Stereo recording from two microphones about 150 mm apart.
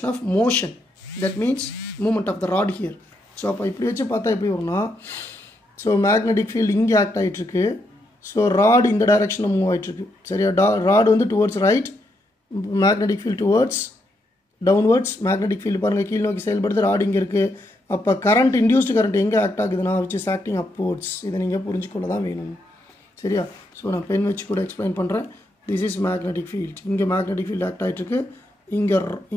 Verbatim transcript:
of motion, that means movement of the rod here. So அப்போ இப்படி வச்சு பார்த்தா எப்படி வரும்னா, ஸோ மேக்னெட்டிக் ஃபீல்டு இங்கே ஆக்ட் ஆகிட்டுருக்கு. ஸோ ராடு இந்த டைரெக்ஷனில் மூவ் ஆகிட்டுருக்கு. சரியா, டா ராடு வந்து towards right, magnetic field towards downwards. Magnetic field பாருங்கள் கீழ் நோக்கி செயல்படுது, ராடு இங்கே இருக்குது. அப்போ கரண்ட் இன்டியூஸ்டு கரண்ட் எங்கே ஆக்ட் ஆகுதுன்னா விச் இஸ் ஆக்டிங் அப்வர்ட்ஸ். இதை நீங்கள் புரிஞ்சுக்கொள்ள தான் வேணும். சரியா, ஸோ நான் பென் வச்சு கூட எக்ஸ்பிளைன் பண்ணுறேன். This is magnetic field. இங்கே மேக்னெட்டிக் ஃபீல்டு ஆக்ட் ஆகிட்டுருக்கு. இங்கே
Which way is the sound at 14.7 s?
20° left (ahead or behind).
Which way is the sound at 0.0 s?
10° left (ahead or behind).